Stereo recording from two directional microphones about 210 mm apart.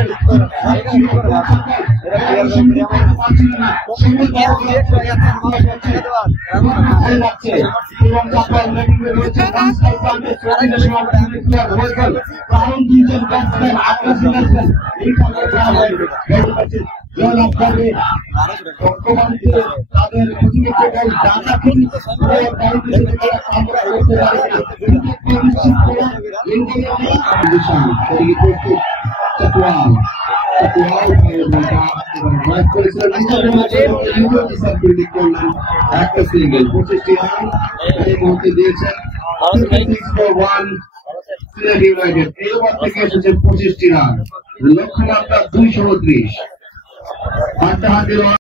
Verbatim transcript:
পঁচিশটি রান লক্ষ্যমাত্রা দুইশো ত্রিশ।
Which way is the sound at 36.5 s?
35° right (ahead or behind).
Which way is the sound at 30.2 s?
30° right (ahead or behind).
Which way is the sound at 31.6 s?
40° right (ahead or behind).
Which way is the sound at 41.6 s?
45° left (ahead or behind).